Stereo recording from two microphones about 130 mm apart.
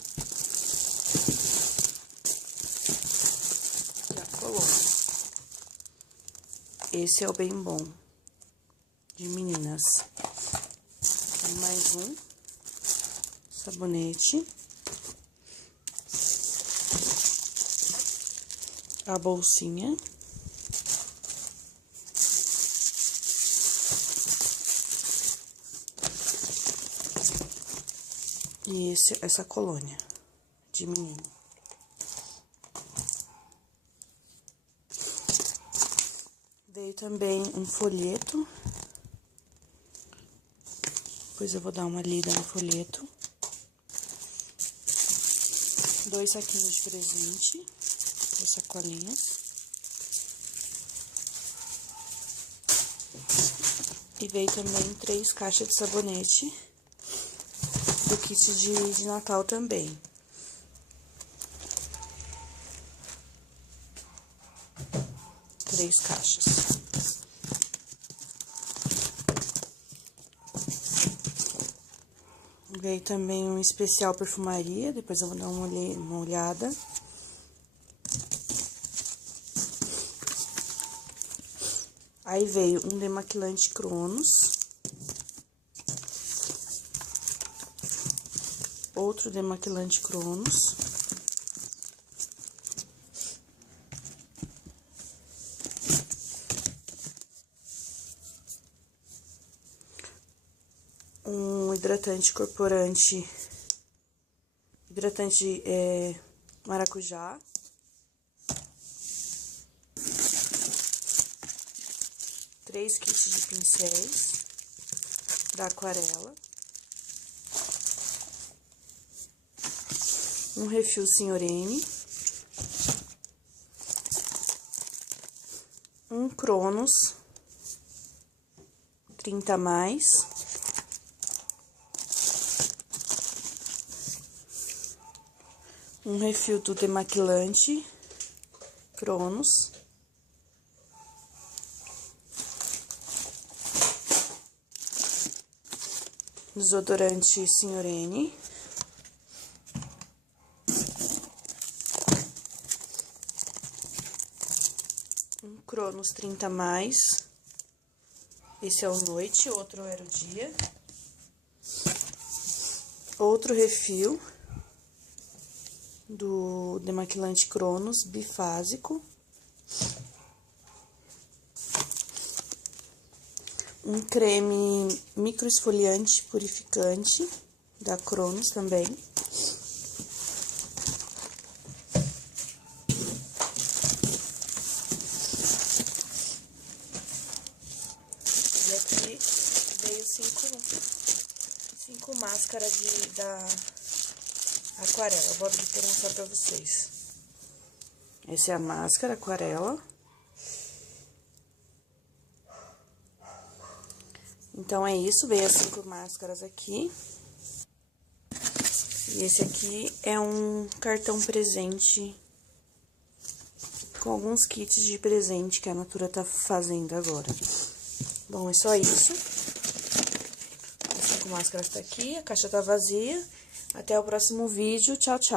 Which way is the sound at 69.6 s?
Centre (ahead or behind).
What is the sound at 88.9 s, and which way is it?
A woman's voice, 15° left (ahead or behind).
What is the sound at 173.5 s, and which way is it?
Speech, 20° left (ahead or behind).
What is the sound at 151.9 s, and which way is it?
Crumpling, centre (ahead or behind).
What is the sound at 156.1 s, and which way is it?
Speech, 5° left (ahead or behind).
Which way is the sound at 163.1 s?
30° left (ahead or behind).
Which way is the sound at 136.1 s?
10° left (ahead or behind).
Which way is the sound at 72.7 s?
15° left (ahead or behind).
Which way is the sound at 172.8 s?
30° left (ahead or behind).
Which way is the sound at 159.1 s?
Centre (ahead or behind).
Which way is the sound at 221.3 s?
5° left (ahead or behind).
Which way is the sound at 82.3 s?
15° left (ahead or behind).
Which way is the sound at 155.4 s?
5° left (ahead or behind).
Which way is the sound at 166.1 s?
25° left (ahead or behind).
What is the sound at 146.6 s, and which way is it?
A woman's voice, 5° left (ahead or behind).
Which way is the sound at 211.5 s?
Centre (ahead or behind).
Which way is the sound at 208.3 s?
5° right (ahead or behind).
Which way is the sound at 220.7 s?
20° left (ahead or behind).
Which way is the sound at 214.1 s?
5° left (ahead or behind).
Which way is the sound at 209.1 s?
20° left (ahead or behind).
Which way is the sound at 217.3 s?
20° left (ahead or behind).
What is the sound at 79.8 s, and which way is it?
Clip-clop, 20° left (ahead or behind).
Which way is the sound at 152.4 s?
10° right (ahead or behind).